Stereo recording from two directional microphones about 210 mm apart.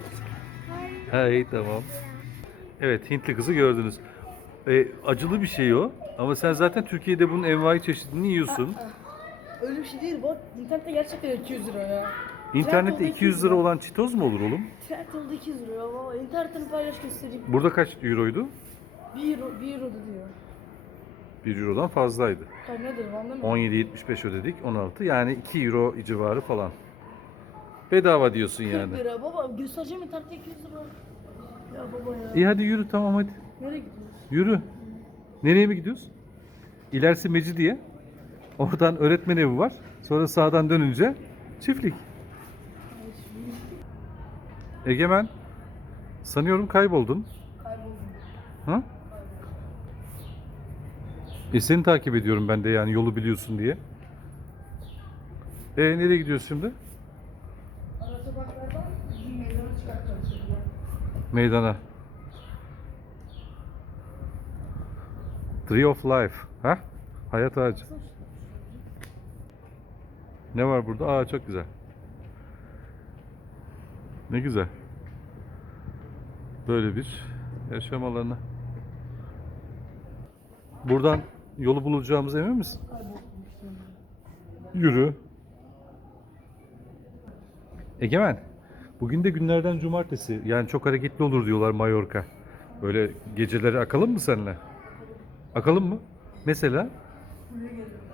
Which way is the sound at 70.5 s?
10° right (ahead or behind).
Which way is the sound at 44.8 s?
10° right (ahead or behind).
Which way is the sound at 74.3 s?
10° right (ahead or behind).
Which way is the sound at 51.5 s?
20° right (ahead or behind).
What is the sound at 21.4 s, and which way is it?
Speech, 15° right (ahead or behind).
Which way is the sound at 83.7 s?
15° right (ahead or behind).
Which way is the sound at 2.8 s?
5° right (ahead or behind).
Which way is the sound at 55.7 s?
15° right (ahead or behind).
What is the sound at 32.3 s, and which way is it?
Speech, 10° right (ahead or behind).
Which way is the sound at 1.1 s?
5° left (ahead or behind).